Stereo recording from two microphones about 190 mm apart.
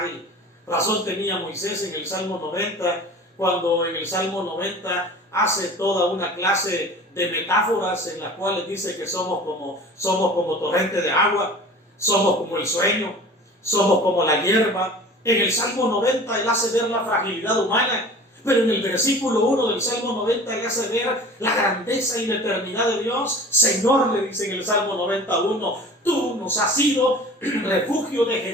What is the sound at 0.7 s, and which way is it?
A man's voice, 15° left (ahead or behind).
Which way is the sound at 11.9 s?
15° left (ahead or behind).